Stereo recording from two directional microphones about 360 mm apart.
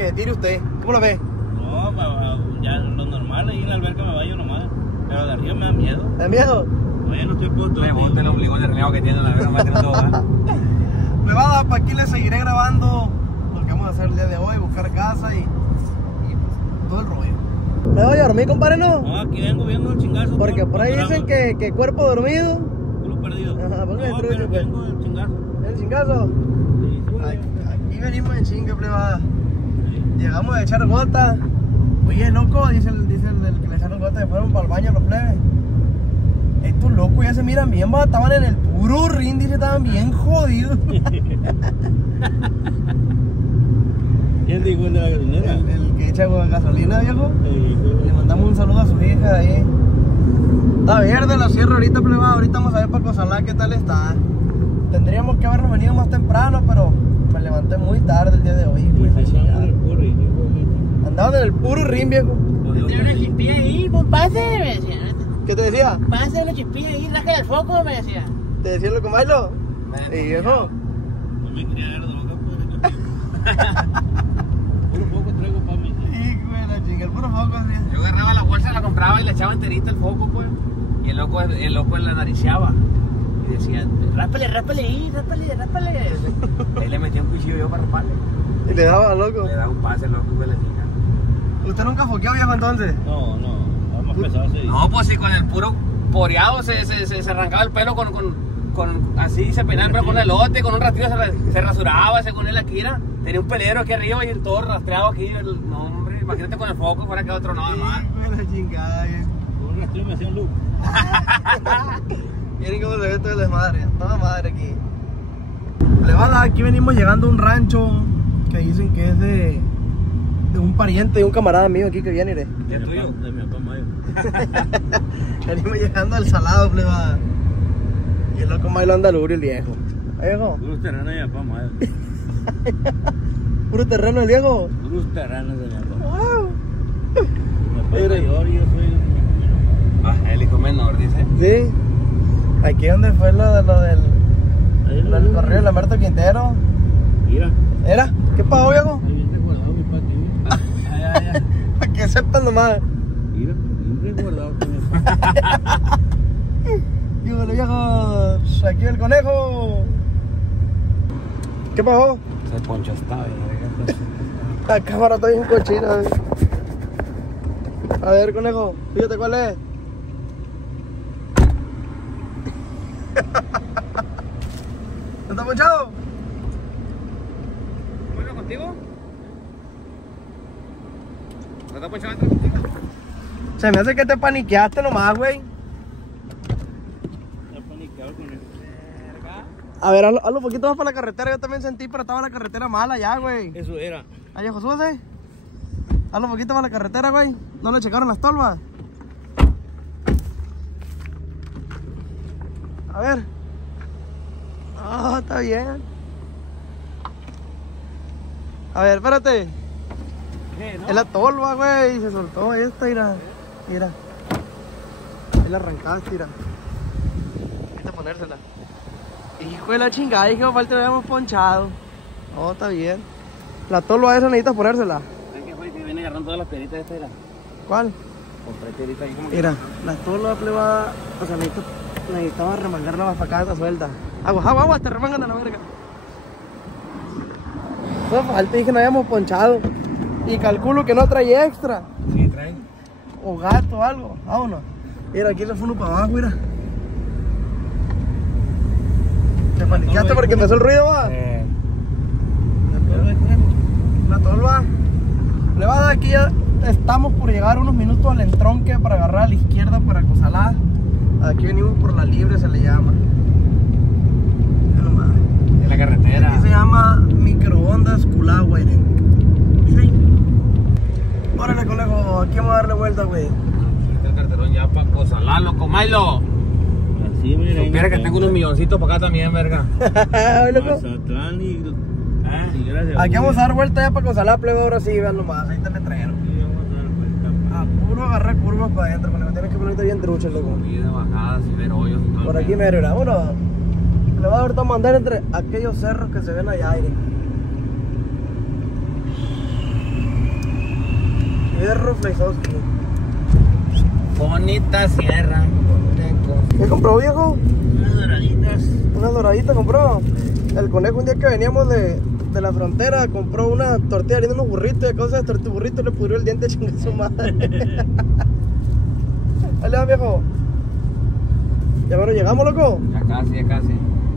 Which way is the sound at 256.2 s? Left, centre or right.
Centre.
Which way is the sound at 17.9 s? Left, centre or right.
Right.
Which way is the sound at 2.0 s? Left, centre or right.
Right.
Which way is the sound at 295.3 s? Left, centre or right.
Centre.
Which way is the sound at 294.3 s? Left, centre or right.
Centre.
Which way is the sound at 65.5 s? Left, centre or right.
Centre.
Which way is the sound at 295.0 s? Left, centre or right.
Right.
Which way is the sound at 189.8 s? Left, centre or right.
Right.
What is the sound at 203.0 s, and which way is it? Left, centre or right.
A man's voice, centre.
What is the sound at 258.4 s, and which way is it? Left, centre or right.
Speech, centre.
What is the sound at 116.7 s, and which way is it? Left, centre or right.
Speech, centre.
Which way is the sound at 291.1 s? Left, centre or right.
Centre.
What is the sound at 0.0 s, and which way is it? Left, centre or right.
Speech, centre.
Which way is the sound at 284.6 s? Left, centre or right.
Right.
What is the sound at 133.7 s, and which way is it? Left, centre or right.
Speech, right.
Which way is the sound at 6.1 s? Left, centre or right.
Right.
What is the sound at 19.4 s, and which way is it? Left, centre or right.
Speech, centre.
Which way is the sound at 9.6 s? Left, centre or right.
Centre.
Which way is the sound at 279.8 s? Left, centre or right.
Centre.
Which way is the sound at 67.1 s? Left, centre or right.
Centre.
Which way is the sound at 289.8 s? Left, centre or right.
Centre.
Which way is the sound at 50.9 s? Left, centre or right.
Centre.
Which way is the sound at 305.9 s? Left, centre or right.
Centre.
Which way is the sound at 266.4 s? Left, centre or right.
Centre.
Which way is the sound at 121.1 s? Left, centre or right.
Right.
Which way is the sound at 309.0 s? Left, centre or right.
Centre.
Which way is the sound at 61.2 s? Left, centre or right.
Centre.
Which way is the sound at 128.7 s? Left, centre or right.
Right.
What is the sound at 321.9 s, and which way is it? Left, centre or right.
Speech, right.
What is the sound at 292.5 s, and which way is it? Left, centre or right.
Speech, right.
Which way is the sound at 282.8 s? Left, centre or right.
Centre.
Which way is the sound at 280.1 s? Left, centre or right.
Right.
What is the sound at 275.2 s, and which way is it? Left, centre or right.
Speech, centre.